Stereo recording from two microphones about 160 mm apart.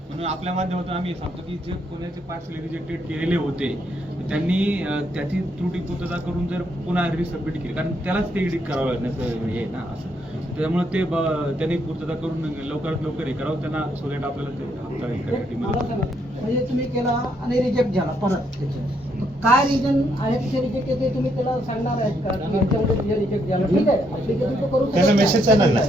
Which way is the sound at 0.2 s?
45° right (ahead or behind).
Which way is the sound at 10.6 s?
10° right (ahead or behind).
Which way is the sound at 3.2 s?
10° right (ahead or behind).